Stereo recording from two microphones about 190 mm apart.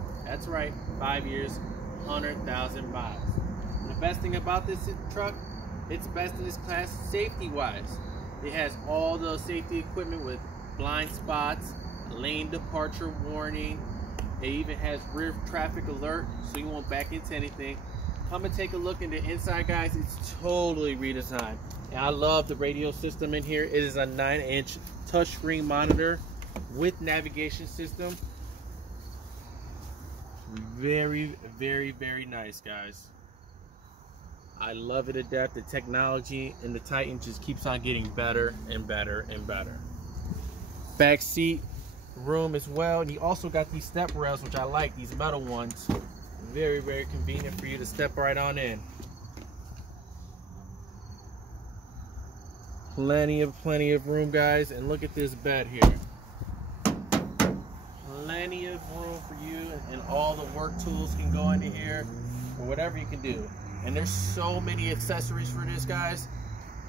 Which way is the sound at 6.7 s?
10° right (ahead or behind).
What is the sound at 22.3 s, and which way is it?
Speech, 25° right (ahead or behind).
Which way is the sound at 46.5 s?
50° right (ahead or behind).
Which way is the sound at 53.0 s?
25° right (ahead or behind).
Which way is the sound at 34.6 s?
45° right (ahead or behind).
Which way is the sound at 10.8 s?
5° right (ahead or behind).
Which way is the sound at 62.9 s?
60° right (ahead or behind).